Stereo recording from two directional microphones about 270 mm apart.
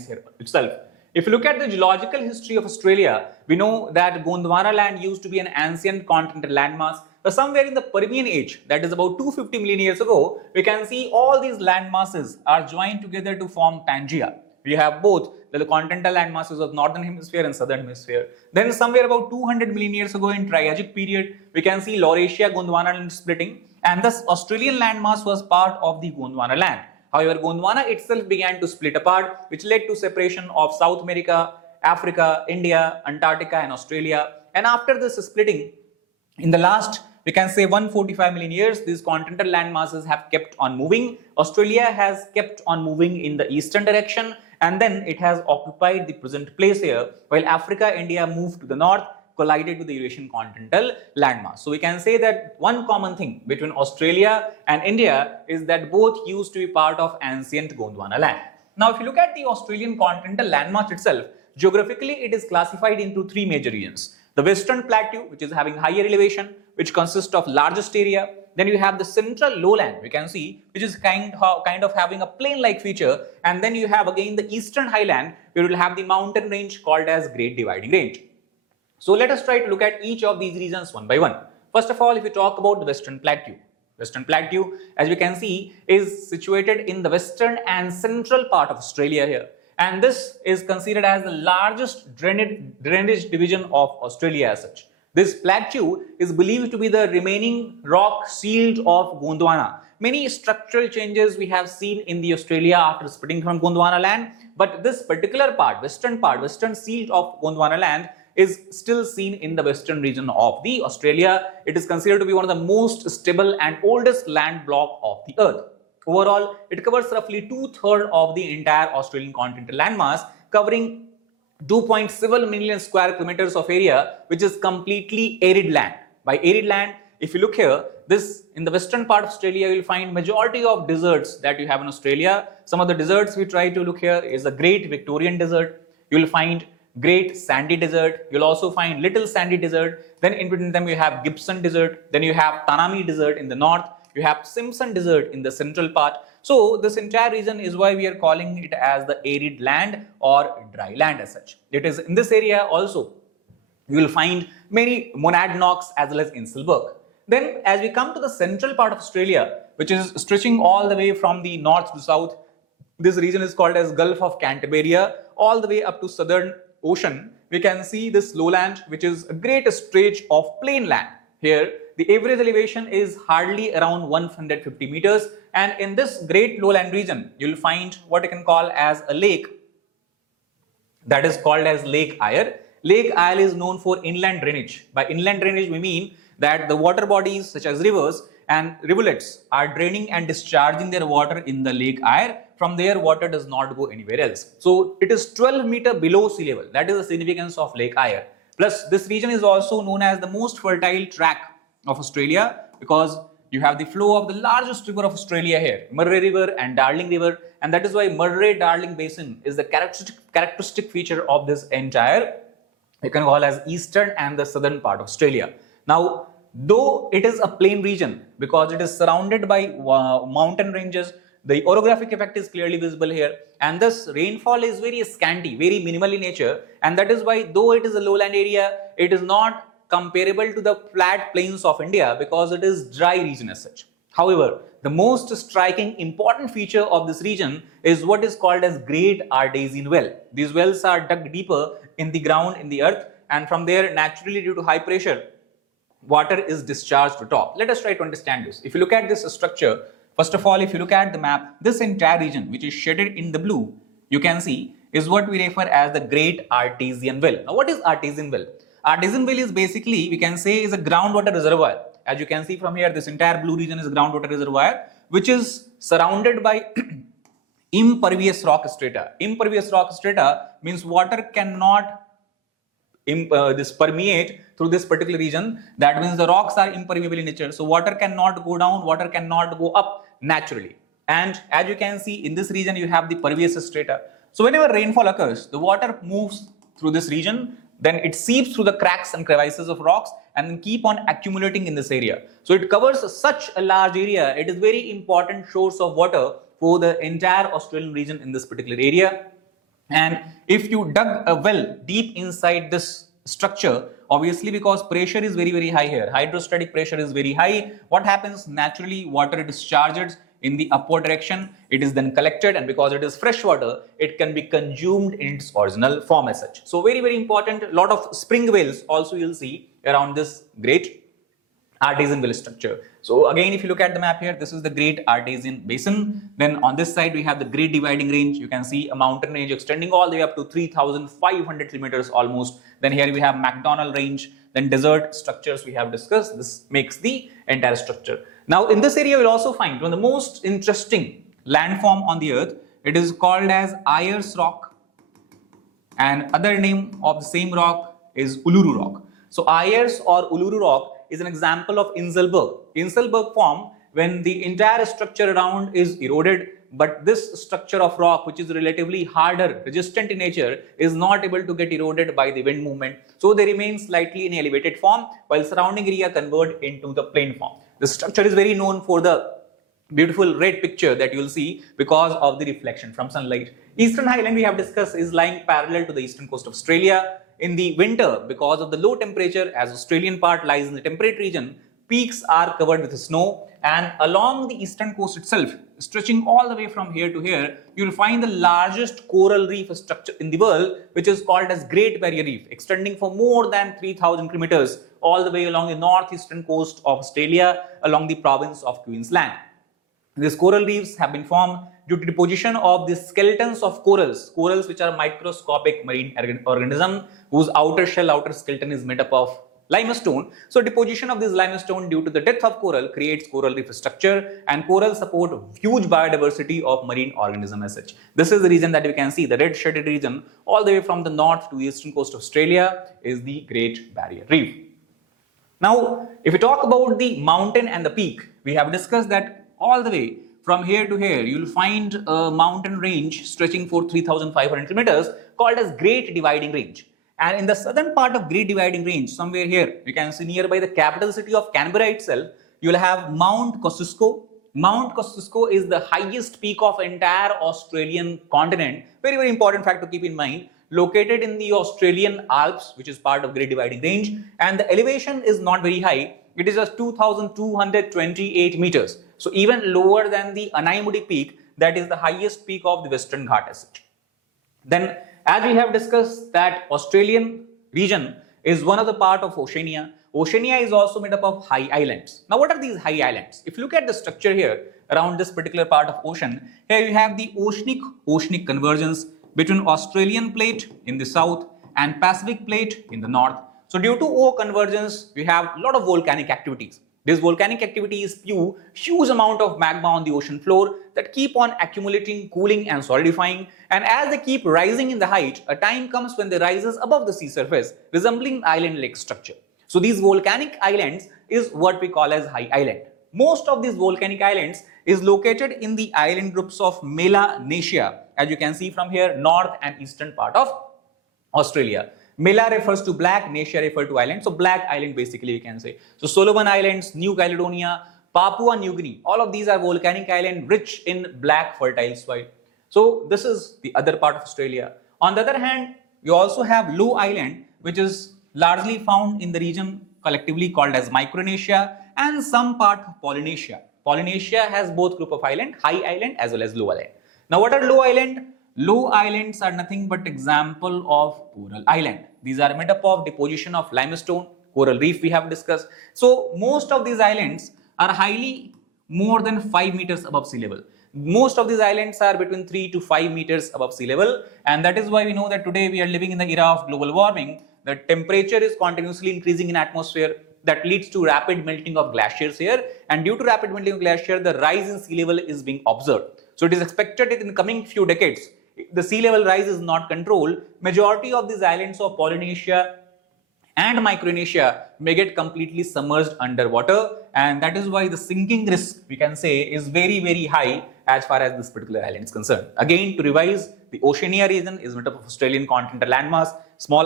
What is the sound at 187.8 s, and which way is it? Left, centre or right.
A man's voice, centre.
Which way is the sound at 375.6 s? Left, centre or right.
Centre.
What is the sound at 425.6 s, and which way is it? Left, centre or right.
A man's voice, centre.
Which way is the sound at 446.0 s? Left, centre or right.
Centre.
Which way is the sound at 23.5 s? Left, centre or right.
Centre.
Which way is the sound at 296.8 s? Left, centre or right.
Centre.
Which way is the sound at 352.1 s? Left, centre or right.
Centre.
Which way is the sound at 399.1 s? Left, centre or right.
Centre.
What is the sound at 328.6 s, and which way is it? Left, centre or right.
Speech, centre.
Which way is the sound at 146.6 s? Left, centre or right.
Right.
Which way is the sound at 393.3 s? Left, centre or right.
Centre.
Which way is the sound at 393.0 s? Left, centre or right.
Right.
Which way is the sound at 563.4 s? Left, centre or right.
Centre.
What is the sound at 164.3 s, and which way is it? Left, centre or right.
Speech, centre.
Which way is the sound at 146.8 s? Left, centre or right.
Centre.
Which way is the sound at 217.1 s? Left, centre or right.
Centre.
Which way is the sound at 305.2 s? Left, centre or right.
Centre.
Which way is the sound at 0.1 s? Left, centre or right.
Centre.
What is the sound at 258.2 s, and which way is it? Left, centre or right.
Speech, centre.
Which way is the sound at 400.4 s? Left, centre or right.
Centre.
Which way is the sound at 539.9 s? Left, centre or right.
Centre.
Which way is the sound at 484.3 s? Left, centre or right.
Centre.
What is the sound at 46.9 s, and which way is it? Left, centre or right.
Speech, centre.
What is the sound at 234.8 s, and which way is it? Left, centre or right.
A man's voice, centre.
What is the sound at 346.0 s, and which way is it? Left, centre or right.
Speech, centre.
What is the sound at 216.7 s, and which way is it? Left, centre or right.
A man's voice, right.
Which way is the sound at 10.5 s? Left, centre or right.
Centre.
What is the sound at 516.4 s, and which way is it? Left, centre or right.
A man's voice, centre.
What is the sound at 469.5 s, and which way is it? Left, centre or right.
A man's voice, centre.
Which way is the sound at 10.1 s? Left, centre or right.
Right.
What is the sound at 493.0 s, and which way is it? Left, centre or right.
A man's voice, centre.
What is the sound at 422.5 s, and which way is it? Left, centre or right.
A man's voice, centre.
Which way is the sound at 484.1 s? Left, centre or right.
Right.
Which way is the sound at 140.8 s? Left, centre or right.
Centre.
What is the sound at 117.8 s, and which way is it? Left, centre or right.
Speech, centre.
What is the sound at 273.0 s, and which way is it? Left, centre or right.
A man's voice, centre.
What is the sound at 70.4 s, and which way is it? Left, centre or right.
Speech, centre.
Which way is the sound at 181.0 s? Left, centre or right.
Centre.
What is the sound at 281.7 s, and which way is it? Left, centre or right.
Speech, centre.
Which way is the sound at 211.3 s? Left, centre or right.
Centre.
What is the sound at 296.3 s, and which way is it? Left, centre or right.
Speech, right.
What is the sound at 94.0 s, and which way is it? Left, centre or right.
Speech, centre.